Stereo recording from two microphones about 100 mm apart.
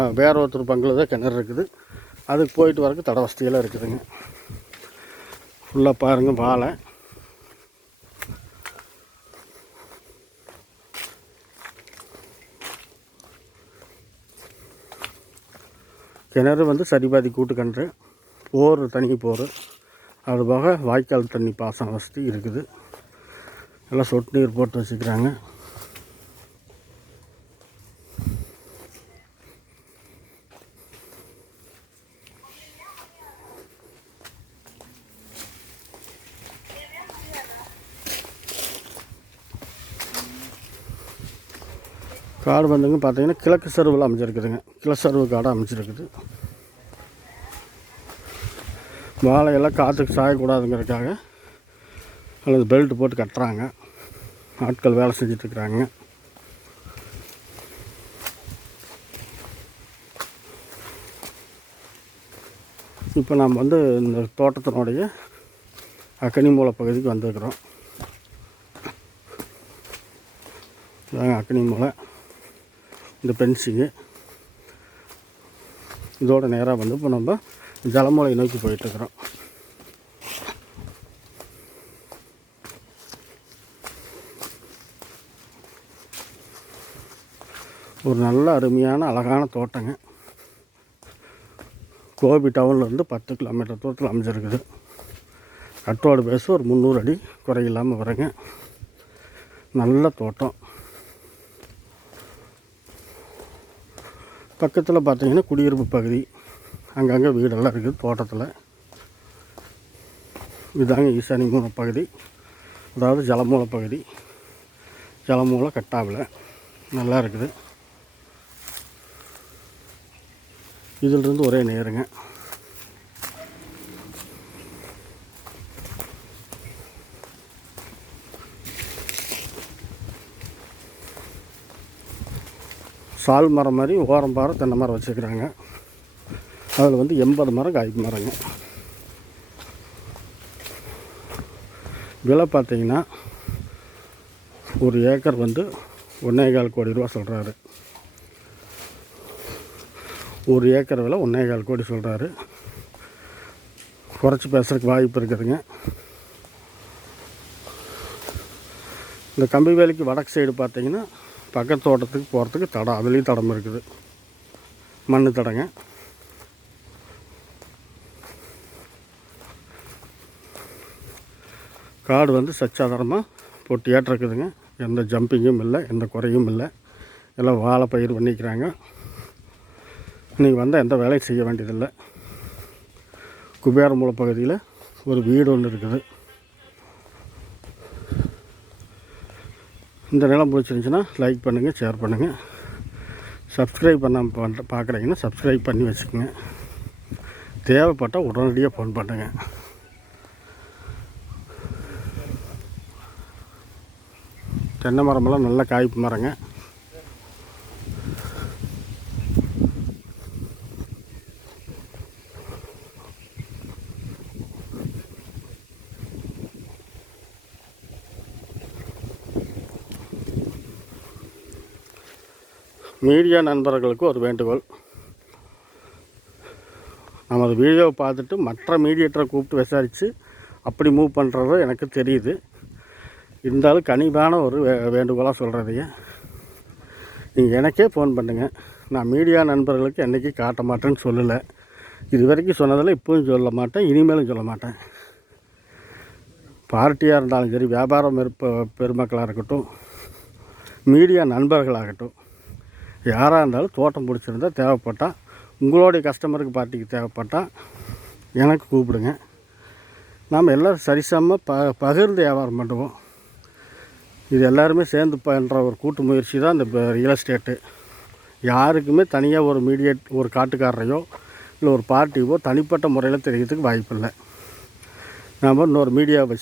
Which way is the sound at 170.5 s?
20° right (ahead or behind).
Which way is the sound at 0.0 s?
45° right (ahead or behind).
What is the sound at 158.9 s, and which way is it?
Speech, 25° right (ahead or behind).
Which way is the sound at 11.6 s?
25° right (ahead or behind).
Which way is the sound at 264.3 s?
30° right (ahead or behind).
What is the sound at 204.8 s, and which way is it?
Speech, 15° right (ahead or behind).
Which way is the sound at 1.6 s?
30° right (ahead or behind).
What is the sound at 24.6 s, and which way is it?
Speech, 35° right (ahead or behind).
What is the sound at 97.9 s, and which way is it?
Speech, 20° right (ahead or behind).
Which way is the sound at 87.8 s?
25° right (ahead or behind).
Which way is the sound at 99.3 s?
25° right (ahead or behind).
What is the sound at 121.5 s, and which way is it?
Speech, 35° right (ahead or behind).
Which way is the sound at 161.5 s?
10° right (ahead or behind).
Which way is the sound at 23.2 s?
30° right (ahead or behind).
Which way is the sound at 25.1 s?
30° right (ahead or behind).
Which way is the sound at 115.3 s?
10° right (ahead or behind).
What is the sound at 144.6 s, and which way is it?
Speech, 25° right (ahead or behind).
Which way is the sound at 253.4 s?
20° right (ahead or behind).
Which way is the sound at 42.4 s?
35° right (ahead or behind).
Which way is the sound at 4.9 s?
20° right (ahead or behind).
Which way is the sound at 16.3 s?
25° right (ahead or behind).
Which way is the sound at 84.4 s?
30° right (ahead or behind).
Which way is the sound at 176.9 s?
35° right (ahead or behind).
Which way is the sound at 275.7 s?
35° right (ahead or behind).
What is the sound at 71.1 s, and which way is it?
Speech, 15° right (ahead or behind).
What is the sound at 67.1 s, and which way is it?
Speech, 25° right (ahead or behind).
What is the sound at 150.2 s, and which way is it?
Speech, 25° right (ahead or behind).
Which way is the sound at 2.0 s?
25° right (ahead or behind).